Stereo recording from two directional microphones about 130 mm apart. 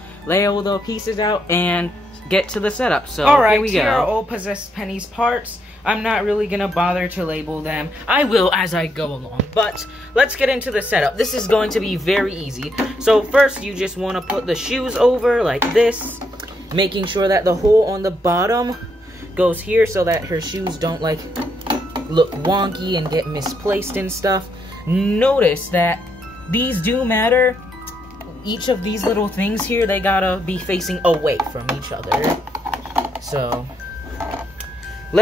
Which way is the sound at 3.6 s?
Centre (ahead or behind).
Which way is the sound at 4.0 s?
10° right (ahead or behind).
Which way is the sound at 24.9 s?
5° left (ahead or behind).